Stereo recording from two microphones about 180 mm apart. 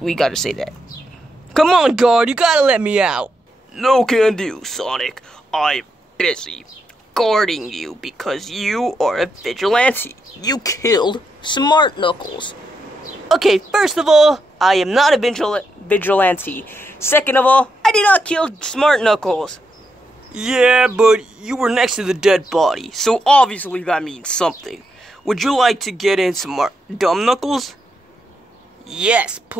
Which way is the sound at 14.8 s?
Centre (ahead or behind).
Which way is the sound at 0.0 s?
5° left (ahead or behind).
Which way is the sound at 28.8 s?
5° right (ahead or behind).